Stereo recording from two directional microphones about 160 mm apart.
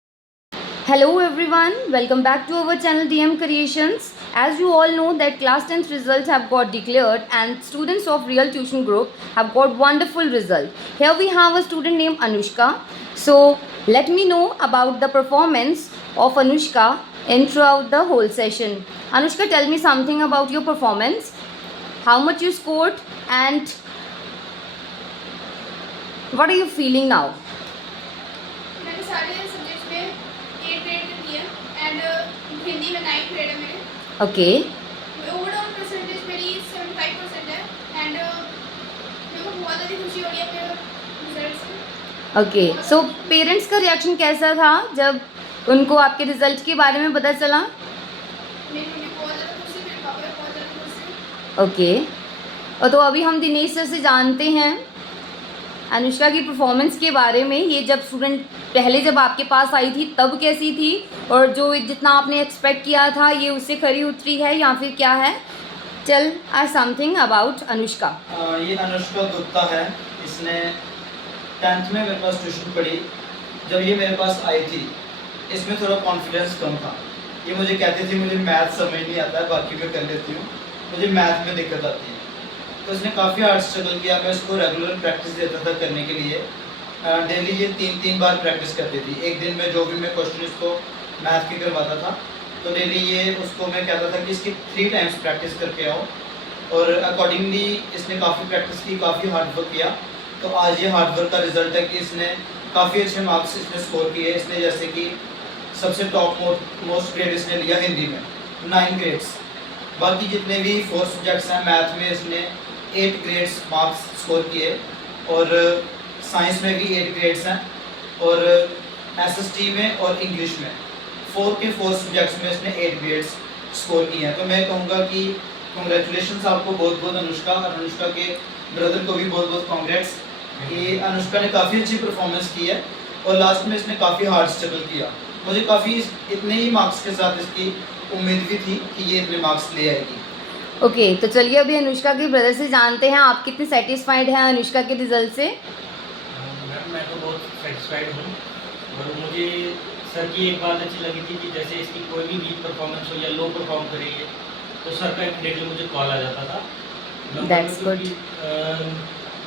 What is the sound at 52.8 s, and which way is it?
Speech, 25° left (ahead or behind).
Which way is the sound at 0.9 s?
20° left (ahead or behind).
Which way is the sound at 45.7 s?
20° left (ahead or behind).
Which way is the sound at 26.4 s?
20° left (ahead or behind).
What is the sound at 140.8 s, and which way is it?
A woman's voice, 25° left (ahead or behind).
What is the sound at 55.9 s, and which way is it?
Speech, 25° left (ahead or behind).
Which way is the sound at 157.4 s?
20° left (ahead or behind).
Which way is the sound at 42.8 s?
15° left (ahead or behind).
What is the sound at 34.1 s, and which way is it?
A woman's voice, 20° left (ahead or behind).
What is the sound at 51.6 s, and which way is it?
Speech, 20° left (ahead or behind).